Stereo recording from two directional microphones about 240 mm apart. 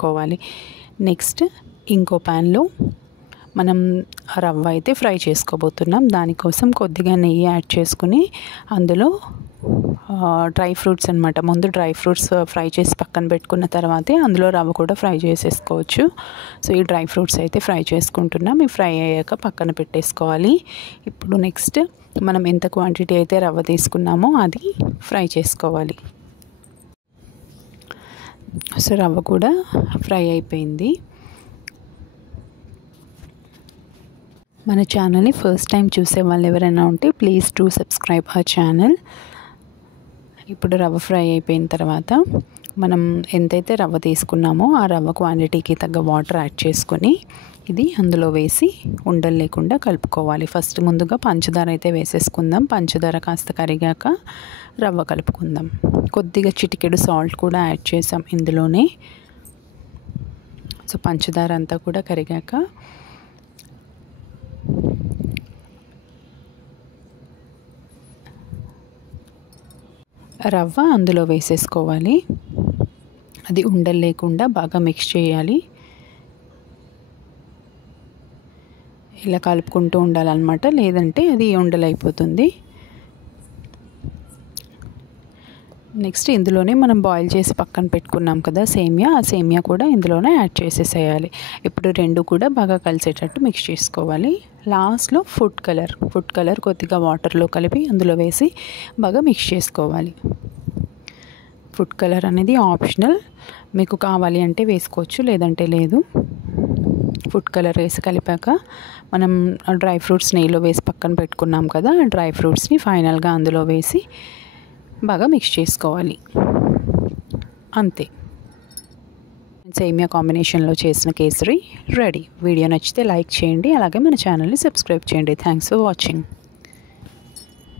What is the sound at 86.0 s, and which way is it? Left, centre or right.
Speech, left.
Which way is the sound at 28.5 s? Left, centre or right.
Left.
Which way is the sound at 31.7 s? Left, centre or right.
Left.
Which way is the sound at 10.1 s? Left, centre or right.
Left.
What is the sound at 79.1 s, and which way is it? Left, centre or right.
A woman's voice, left.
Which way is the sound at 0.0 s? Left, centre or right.
Left.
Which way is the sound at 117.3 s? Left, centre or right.
Left.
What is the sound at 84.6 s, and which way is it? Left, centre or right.
Chewing, left.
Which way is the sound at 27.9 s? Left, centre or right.
Left.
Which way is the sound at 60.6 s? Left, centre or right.
Left.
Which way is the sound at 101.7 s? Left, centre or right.
Left.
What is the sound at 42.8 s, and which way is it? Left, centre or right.
Speech, left.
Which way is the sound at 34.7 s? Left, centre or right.
Left.